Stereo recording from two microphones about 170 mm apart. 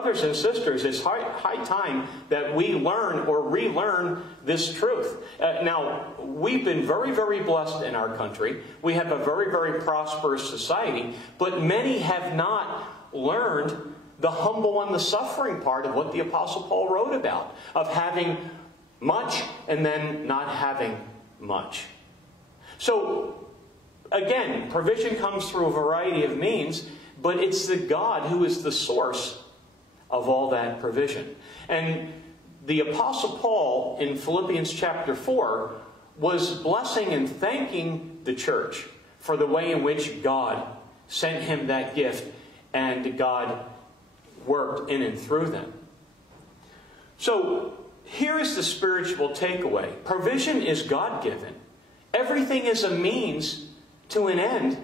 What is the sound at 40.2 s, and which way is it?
A man's voice, 35° left (ahead or behind).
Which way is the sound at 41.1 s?
Centre (ahead or behind).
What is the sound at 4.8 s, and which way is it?
A man's voice, 35° left (ahead or behind).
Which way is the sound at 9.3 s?
20° left (ahead or behind).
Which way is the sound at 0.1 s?
Centre (ahead or behind).